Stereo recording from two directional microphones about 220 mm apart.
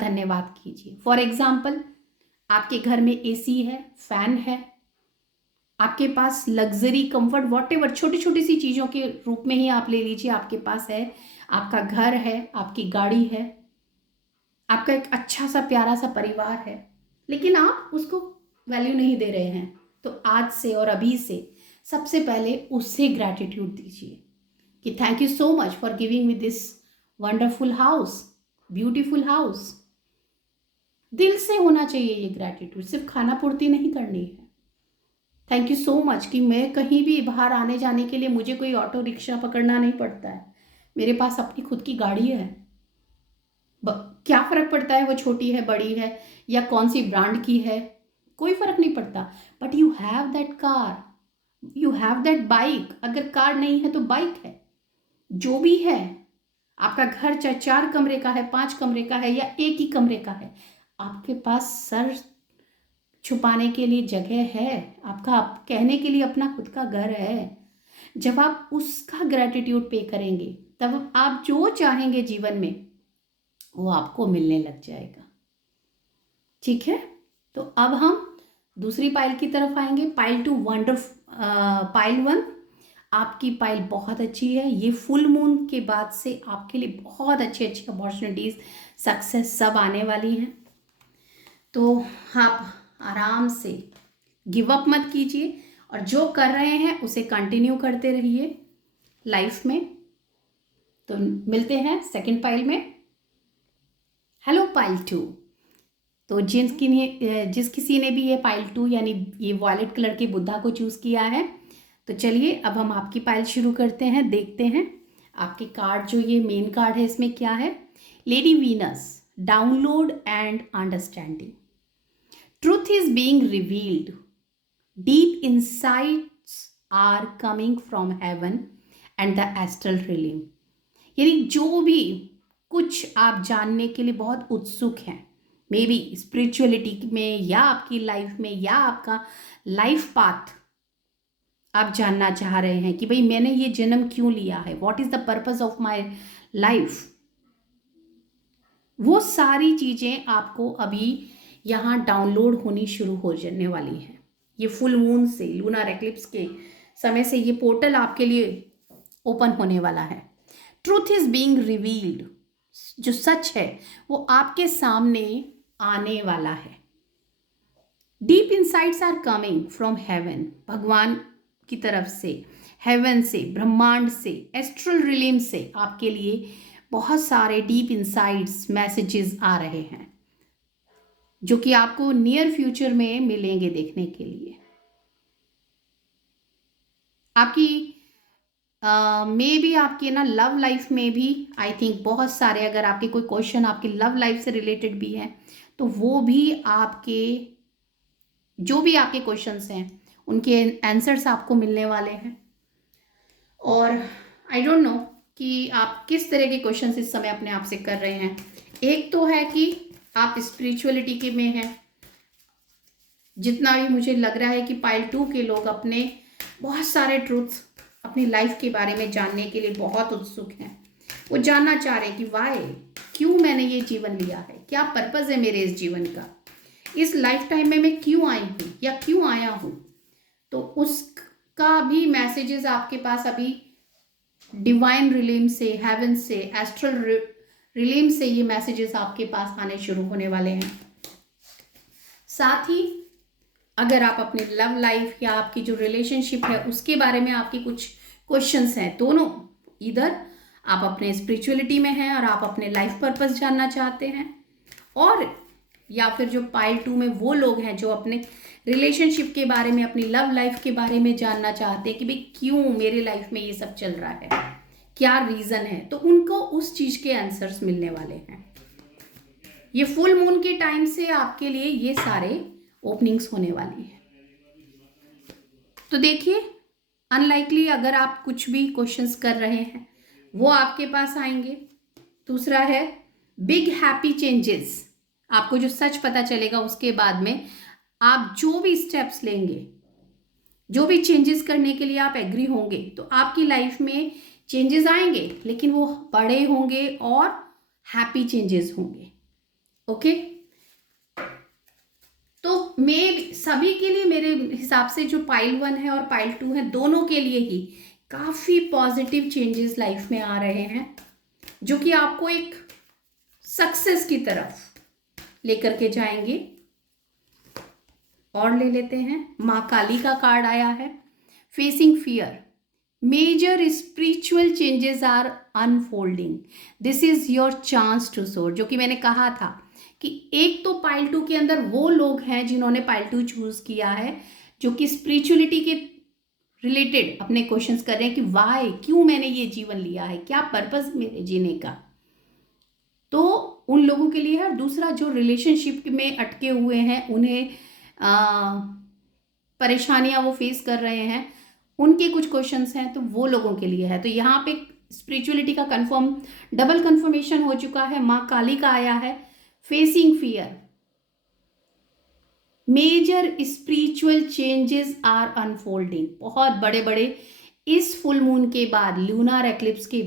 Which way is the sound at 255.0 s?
45° right (ahead or behind).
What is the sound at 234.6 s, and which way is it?
A woman's voice, 45° right (ahead or behind).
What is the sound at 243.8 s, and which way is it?
A woman's voice, 40° right (ahead or behind).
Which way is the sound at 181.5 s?
40° right (ahead or behind).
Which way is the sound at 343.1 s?
35° right (ahead or behind).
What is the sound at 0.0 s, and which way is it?
A woman's voice, 35° right (ahead or behind).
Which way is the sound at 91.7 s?
45° right (ahead or behind).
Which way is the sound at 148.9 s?
35° right (ahead or behind).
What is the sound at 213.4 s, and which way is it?
A woman's voice, 45° right (ahead or behind).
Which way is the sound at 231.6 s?
45° right (ahead or behind).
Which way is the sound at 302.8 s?
55° right (ahead or behind).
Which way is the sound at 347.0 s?
35° right (ahead or behind).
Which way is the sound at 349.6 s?
35° right (ahead or behind).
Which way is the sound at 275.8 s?
45° right (ahead or behind).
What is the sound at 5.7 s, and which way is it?
A woman's voice, 30° right (ahead or behind).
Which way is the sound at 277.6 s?
45° right (ahead or behind).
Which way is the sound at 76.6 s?
35° right (ahead or behind).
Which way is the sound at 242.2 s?
55° right (ahead or behind).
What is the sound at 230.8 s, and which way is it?
Speech, 40° right (ahead or behind).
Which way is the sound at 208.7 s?
45° right (ahead or behind).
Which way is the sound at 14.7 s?
35° right (ahead or behind).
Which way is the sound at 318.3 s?
45° right (ahead or behind).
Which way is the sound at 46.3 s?
30° right (ahead or behind).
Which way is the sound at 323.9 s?
40° right (ahead or behind).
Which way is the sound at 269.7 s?
45° right (ahead or behind).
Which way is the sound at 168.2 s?
40° right (ahead or behind).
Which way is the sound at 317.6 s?
40° right (ahead or behind).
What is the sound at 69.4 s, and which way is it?
A woman's voice, 35° right (ahead or behind).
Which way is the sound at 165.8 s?
35° right (ahead or behind).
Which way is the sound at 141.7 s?
35° right (ahead or behind).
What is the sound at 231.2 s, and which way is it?
Music, 45° right (ahead or behind).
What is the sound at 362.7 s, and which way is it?
Speech, 35° right (ahead or behind).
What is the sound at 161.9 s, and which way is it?
A woman's voice, 50° right (ahead or behind).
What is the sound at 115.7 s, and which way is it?
Speech, 30° right (ahead or behind).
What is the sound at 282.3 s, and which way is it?
A woman's voice, 45° right (ahead or behind).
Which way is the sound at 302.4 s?
50° right (ahead or behind).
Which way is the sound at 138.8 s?
40° right (ahead or behind).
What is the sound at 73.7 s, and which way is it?
Speech, 35° right (ahead or behind).